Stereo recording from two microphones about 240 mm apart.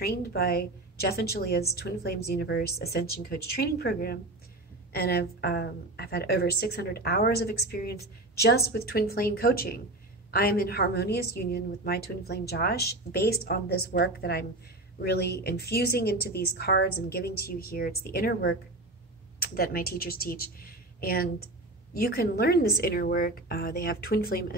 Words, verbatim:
trained by Jeff and Shalia's Twin Flames Universe Ascension Coach Training Program, and I've um, I've had over six hundred hours of experience just with Twin Flame coaching. I am in harmonious union with my Twin Flame Josh based on this work that I'm really infusing into these cards and giving to you here. It's the inner work that my teachers teach, and you can learn this inner work. Uh, they have Twin Flame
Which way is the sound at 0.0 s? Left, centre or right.
Left.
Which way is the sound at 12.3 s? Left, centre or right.
Left.